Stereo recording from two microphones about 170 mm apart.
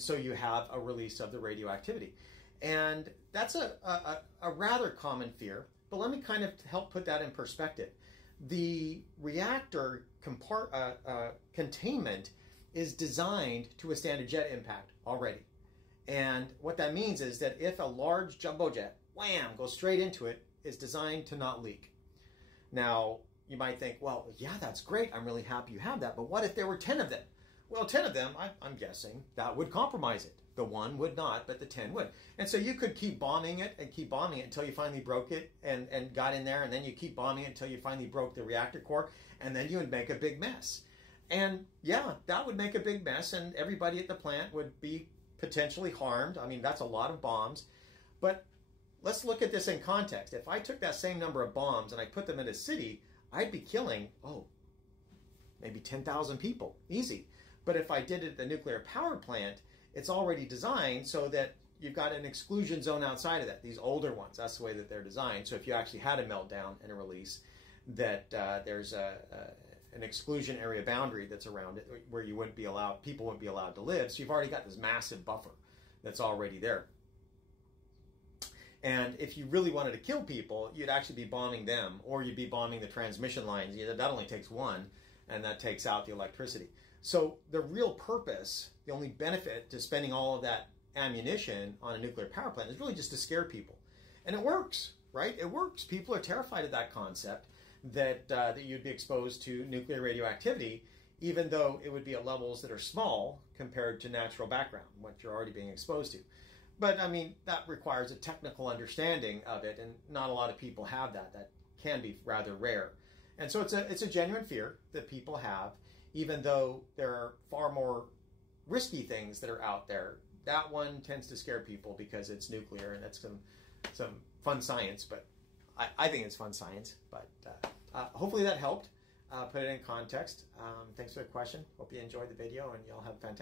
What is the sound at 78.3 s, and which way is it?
Speech, 25° right (ahead or behind).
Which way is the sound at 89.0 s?
20° right (ahead or behind).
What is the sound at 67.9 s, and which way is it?
Speech, 25° right (ahead or behind).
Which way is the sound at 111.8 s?
20° right (ahead or behind).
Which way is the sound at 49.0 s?
20° right (ahead or behind).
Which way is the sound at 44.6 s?
20° right (ahead or behind).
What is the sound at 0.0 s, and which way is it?
Speech, 20° right (ahead or behind).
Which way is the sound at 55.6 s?
25° right (ahead or behind).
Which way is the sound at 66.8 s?
20° right (ahead or behind).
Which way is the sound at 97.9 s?
20° right (ahead or behind).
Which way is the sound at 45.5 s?
20° right (ahead or behind).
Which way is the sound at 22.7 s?
20° right (ahead or behind).